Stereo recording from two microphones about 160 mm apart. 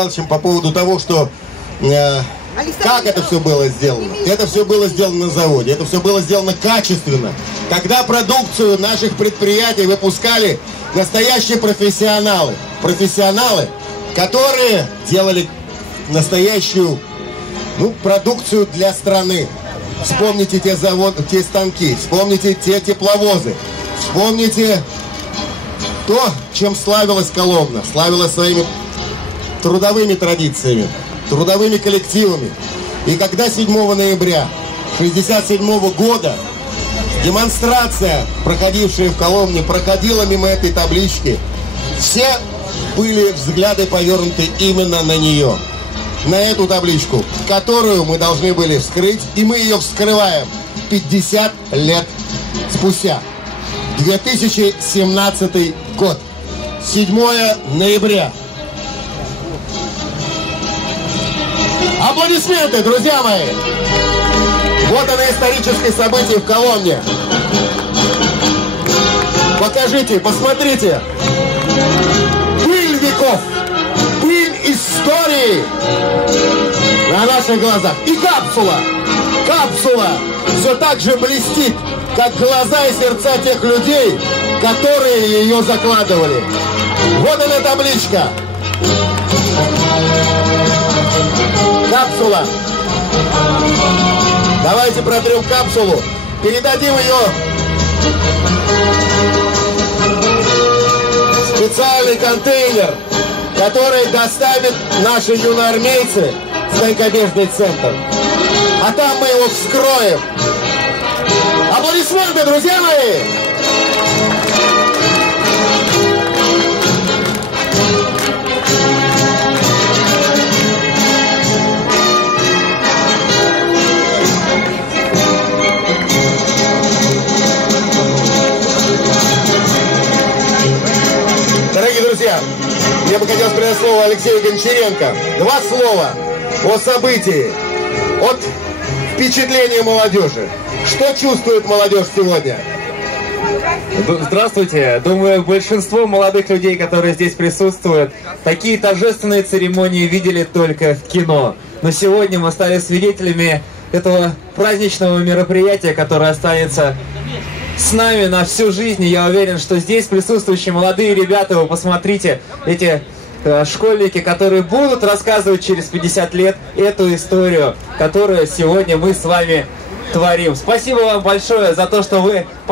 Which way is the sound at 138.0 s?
40° left (ahead or behind).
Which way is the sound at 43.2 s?
35° left (ahead or behind).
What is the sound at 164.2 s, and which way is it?
Speech, 45° left (ahead or behind).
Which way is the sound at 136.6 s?
40° left (ahead or behind).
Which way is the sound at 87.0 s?
35° left (ahead or behind).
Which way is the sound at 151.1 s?
40° left (ahead or behind).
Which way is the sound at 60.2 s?
35° left (ahead or behind).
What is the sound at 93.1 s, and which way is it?
Speech, 35° left (ahead or behind).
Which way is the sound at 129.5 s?
45° left (ahead or behind).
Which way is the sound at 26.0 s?
35° left (ahead or behind).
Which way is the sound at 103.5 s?
35° left (ahead or behind).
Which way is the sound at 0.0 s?
35° left (ahead or behind).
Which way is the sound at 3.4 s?
40° left (ahead or behind).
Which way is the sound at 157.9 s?
40° left (ahead or behind).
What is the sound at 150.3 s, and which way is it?
Speech, 45° left (ahead or behind).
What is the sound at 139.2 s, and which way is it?
Speech, 40° left (ahead or behind).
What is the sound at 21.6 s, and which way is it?
Speech, 35° left (ahead or behind).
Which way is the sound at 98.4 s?
30° left (ahead or behind).